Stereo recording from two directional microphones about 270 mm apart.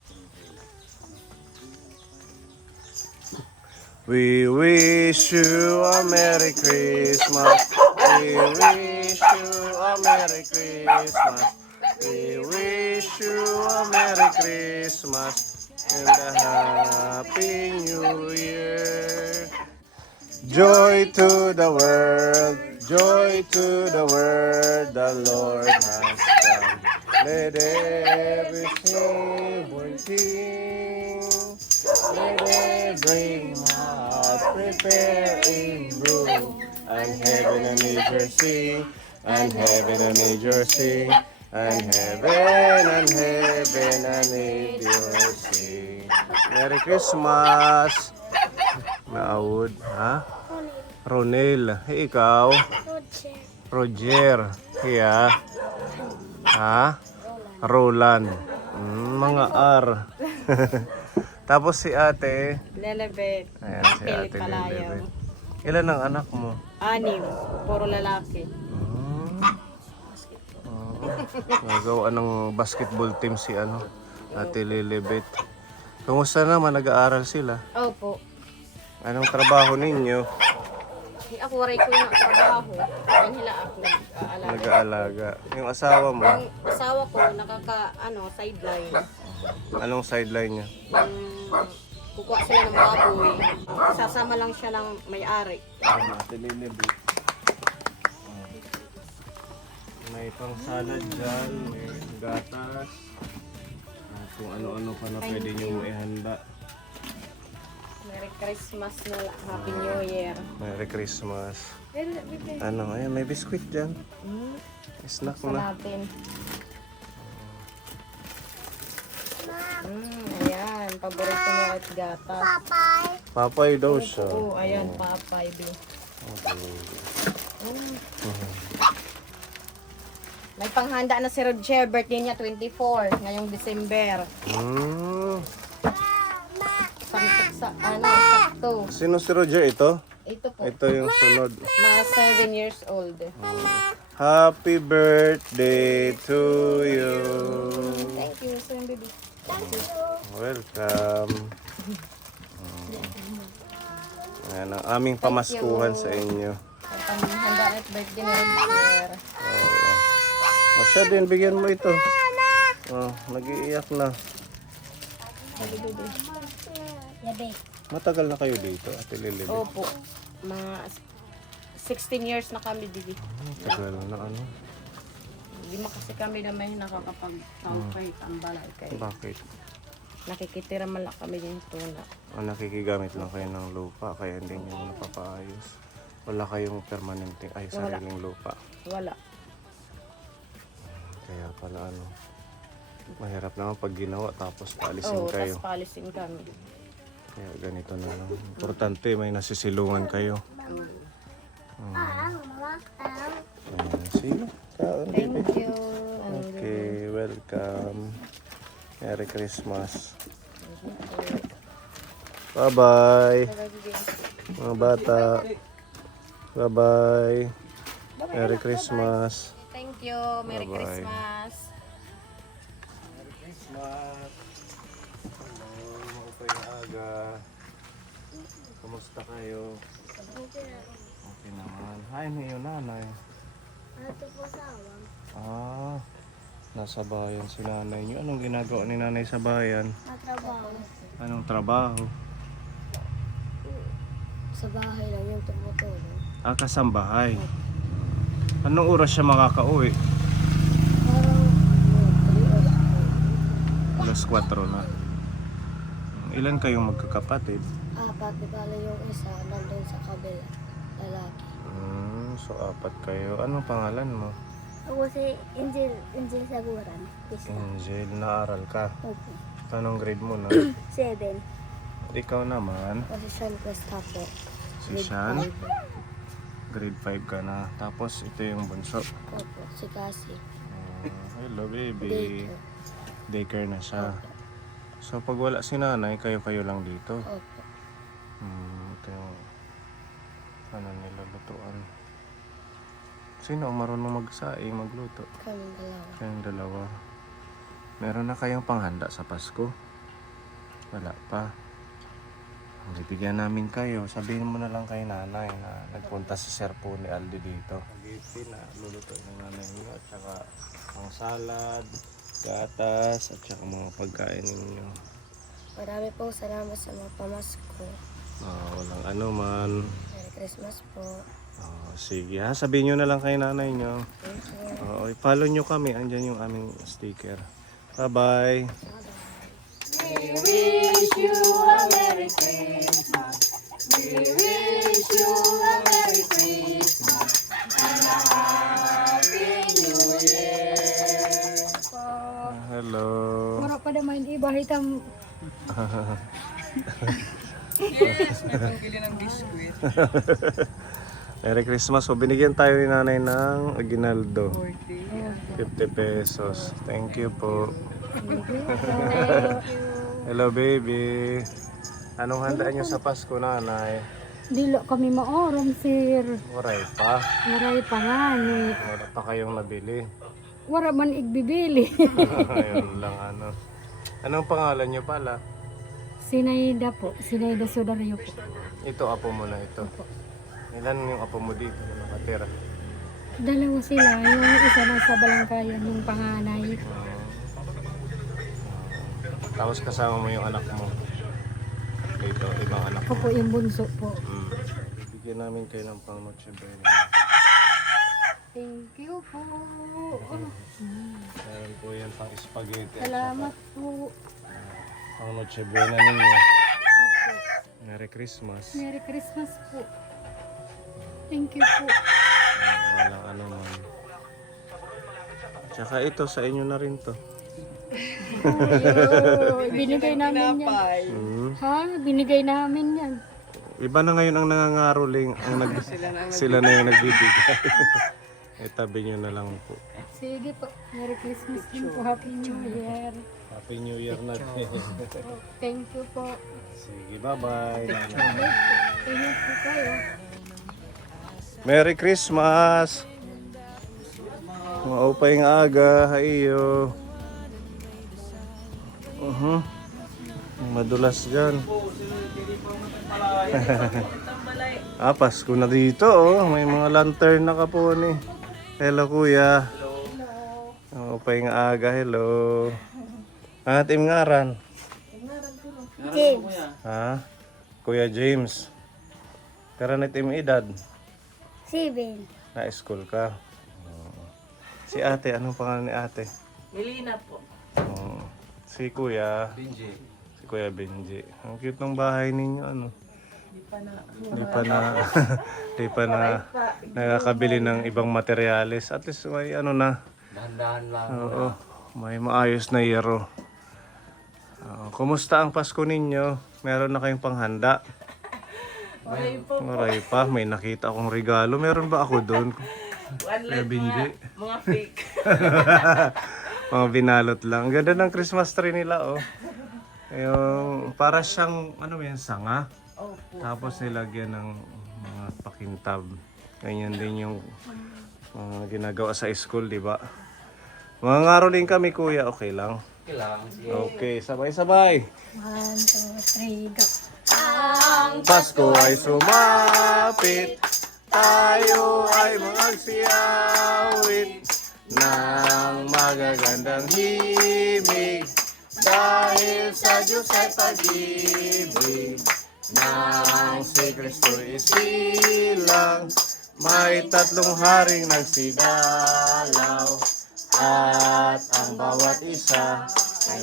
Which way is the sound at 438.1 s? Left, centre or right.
Right.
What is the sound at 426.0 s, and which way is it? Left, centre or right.
A man's voice, left.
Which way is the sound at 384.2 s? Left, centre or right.
Left.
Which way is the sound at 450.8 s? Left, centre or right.
Centre.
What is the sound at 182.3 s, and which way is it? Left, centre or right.
Speech, centre.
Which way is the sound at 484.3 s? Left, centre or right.
Centre.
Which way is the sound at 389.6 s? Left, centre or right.
Right.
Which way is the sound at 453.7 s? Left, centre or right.
Centre.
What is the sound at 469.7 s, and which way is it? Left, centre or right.
Speech, centre.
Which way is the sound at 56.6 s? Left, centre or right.
Centre.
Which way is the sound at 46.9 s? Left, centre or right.
Centre.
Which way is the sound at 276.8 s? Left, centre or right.
Centre.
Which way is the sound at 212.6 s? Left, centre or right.
Centre.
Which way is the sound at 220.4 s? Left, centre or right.
Centre.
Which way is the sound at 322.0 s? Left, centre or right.
Right.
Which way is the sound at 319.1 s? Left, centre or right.
Right.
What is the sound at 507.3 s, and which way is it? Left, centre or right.
Speech, centre.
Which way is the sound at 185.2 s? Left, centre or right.
Centre.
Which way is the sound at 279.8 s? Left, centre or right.
Centre.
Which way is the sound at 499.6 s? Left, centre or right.
Centre.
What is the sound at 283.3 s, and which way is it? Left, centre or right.
Speech, right.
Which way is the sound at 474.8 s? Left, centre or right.
Centre.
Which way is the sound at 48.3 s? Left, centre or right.
Left.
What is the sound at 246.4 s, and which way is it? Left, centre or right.
Speech, right.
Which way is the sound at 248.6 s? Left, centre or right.
Right.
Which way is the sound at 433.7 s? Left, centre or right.
Centre.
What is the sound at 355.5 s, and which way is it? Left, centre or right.
Speech, centre.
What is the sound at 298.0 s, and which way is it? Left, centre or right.
Speech, centre.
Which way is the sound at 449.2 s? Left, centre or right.
Right.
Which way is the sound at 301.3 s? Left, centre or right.
Centre.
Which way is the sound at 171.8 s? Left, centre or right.
Centre.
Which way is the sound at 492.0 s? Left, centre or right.
Centre.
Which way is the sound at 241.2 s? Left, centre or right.
Right.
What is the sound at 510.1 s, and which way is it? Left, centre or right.
Speech, centre.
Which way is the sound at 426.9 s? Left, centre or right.
Left.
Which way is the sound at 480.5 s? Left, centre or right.
Centre.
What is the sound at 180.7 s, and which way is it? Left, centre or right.
A woman's voice, centre.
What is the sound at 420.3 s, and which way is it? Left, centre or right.
Chicken, left.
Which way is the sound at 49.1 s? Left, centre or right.
Centre.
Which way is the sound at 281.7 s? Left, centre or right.
Right.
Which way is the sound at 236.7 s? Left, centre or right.
Centre.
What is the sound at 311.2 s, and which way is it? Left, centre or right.
Speech, centre.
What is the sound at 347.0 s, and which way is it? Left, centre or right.
Speech, left.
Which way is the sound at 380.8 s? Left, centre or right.
Centre.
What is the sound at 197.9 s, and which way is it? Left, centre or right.
Speech, centre.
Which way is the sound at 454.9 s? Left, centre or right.
Centre.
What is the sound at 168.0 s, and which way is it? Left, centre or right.
Speech, centre.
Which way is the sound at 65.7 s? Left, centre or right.
Centre.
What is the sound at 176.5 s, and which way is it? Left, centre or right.
Speech, left.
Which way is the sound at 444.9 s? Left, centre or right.
Centre.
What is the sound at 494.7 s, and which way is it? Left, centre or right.
Speech, centre.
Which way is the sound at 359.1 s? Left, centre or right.
Centre.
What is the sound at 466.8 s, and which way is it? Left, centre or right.
Speech, centre.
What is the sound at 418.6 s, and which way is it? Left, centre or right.
Speech, right.